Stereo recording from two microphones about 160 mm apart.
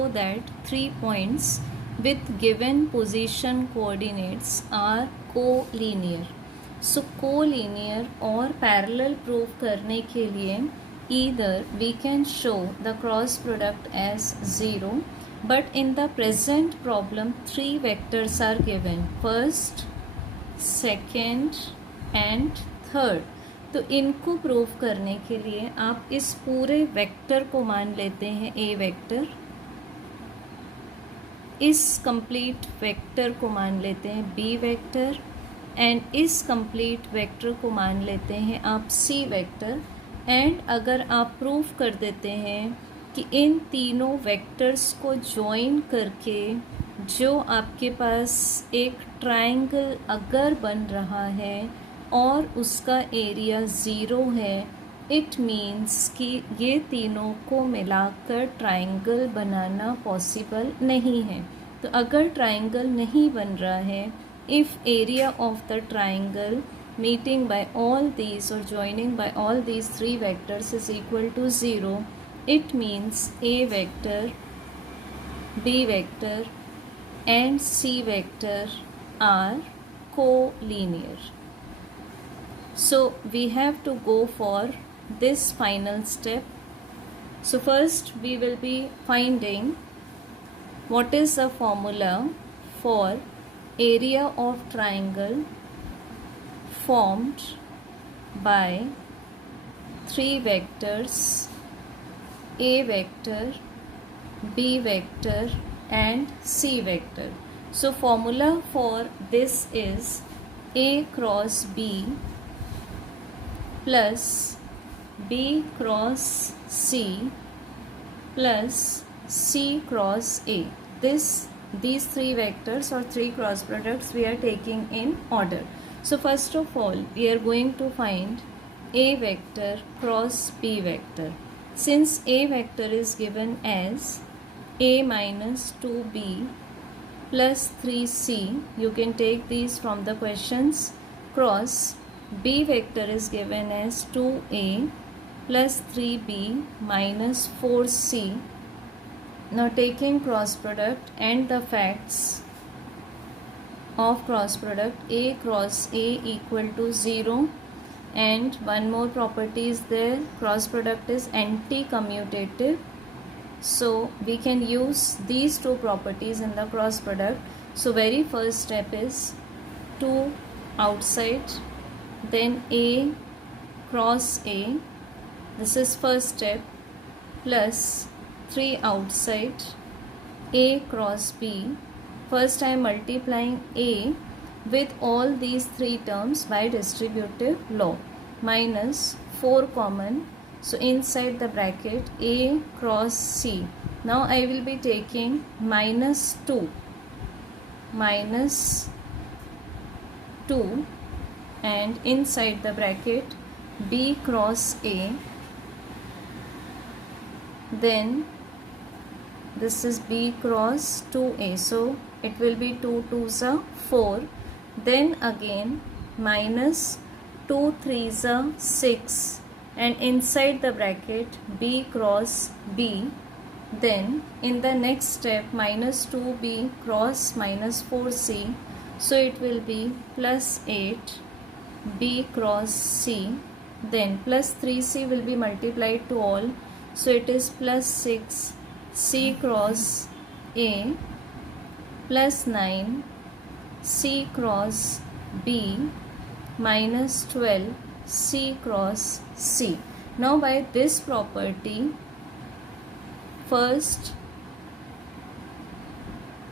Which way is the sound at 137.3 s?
30° right (ahead or behind).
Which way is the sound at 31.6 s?
45° right (ahead or behind).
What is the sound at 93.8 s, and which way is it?
A woman's voice, 35° right (ahead or behind).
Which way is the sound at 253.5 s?
30° right (ahead or behind).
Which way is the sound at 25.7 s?
55° right (ahead or behind).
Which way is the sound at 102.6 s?
25° right (ahead or behind).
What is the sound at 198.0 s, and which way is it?
A woman's voice, 25° right (ahead or behind).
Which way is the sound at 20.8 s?
30° right (ahead or behind).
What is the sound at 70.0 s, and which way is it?
A woman's voice, 25° right (ahead or behind).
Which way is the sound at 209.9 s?
20° right (ahead or behind).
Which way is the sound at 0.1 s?
40° right (ahead or behind).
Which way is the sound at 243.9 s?
25° right (ahead or behind).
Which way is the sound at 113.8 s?
30° right (ahead or behind).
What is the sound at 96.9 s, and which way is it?
A woman's voice, 35° right (ahead or behind).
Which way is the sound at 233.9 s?
25° right (ahead or behind).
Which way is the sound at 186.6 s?
25° right (ahead or behind).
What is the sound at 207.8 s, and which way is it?
A woman's voice, 20° right (ahead or behind).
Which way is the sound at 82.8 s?
30° right (ahead or behind).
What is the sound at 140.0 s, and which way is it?
A woman's voice, 30° right (ahead or behind).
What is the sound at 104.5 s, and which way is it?
A woman's voice, 25° right (ahead or behind).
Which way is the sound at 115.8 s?
40° right (ahead or behind).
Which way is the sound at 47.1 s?
40° right (ahead or behind).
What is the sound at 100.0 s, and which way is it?
Speech, 30° right (ahead or behind).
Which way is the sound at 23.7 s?
35° right (ahead or behind).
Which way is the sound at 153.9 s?
30° right (ahead or behind).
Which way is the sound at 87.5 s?
40° right (ahead or behind).